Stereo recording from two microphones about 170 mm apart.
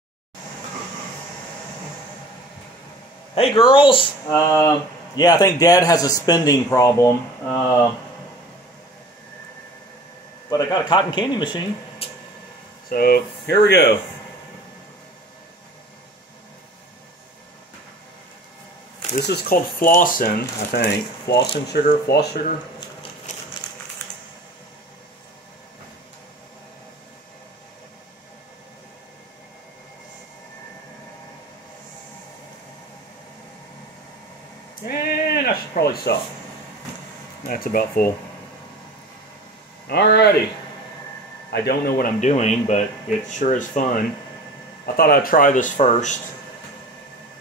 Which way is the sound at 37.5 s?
60° left (ahead or behind).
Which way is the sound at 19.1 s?
70° left (ahead or behind).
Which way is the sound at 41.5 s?
70° left (ahead or behind).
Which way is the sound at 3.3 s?
30° left (ahead or behind).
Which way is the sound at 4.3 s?
15° left (ahead or behind).